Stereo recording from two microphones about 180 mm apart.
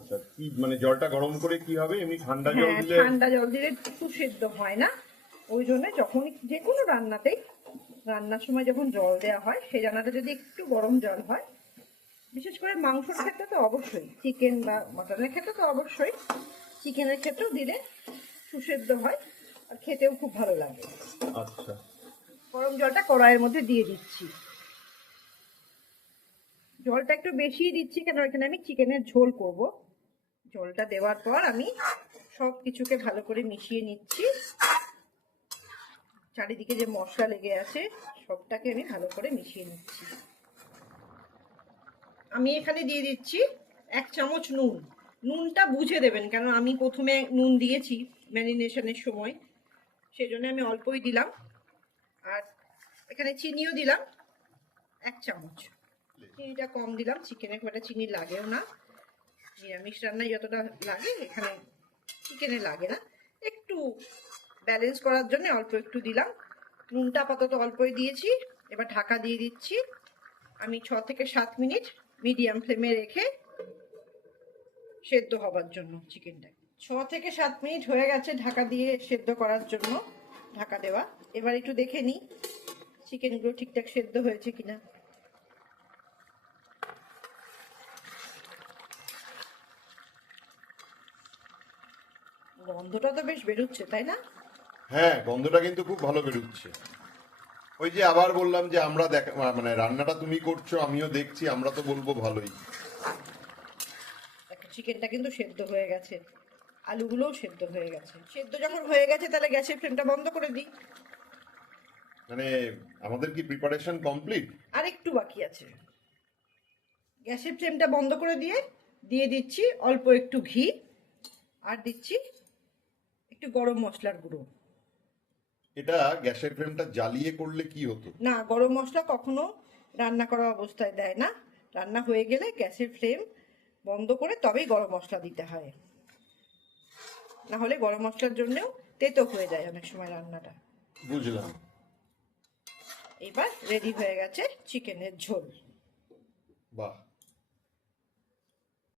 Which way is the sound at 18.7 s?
60° left (ahead or behind).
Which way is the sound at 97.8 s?
Centre (ahead or behind).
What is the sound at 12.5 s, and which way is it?
Speech, 50° left (ahead or behind).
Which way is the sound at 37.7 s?
50° left (ahead or behind).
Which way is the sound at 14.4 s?
55° left (ahead or behind).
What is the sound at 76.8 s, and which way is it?
Speech, 45° left (ahead or behind).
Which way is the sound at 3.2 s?
60° left (ahead or behind).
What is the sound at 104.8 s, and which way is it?
Speech, 50° left (ahead or behind).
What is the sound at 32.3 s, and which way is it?
Speech, 45° left (ahead or behind).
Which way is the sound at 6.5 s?
65° left (ahead or behind).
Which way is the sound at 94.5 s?
Centre (ahead or behind).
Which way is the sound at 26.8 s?
60° left (ahead or behind).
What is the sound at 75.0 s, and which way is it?
Speech, 60° left (ahead or behind).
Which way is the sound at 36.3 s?
45° left (ahead or behind).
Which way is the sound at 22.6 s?
50° left (ahead or behind).